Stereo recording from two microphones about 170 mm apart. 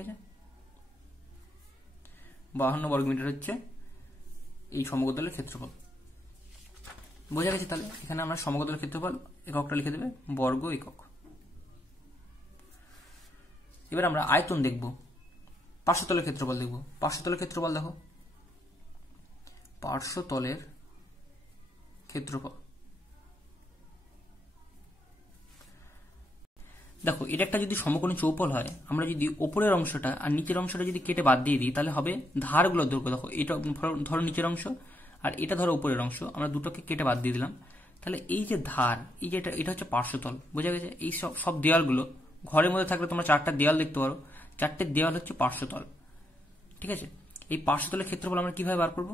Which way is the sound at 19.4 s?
20° left (ahead or behind).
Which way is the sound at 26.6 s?
10° left (ahead or behind).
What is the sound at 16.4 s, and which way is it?
Speech, 20° left (ahead or behind).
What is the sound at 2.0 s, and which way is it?
Speech, 10° left (ahead or behind).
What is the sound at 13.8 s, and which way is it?
Speech, 15° left (ahead or behind).